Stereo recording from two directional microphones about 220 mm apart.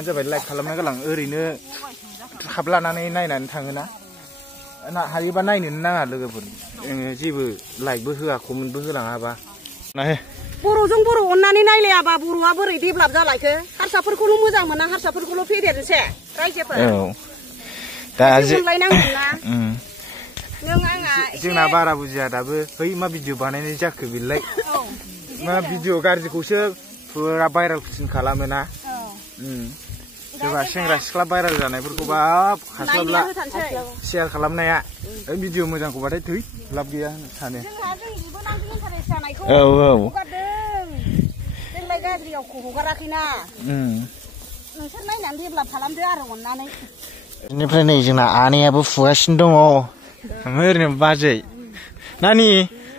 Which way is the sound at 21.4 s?
5° right (ahead or behind).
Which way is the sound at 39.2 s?
25° left (ahead or behind).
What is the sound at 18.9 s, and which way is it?
Speech, 10° left (ahead or behind).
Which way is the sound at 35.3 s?
15° right (ahead or behind).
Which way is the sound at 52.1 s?
10° left (ahead or behind).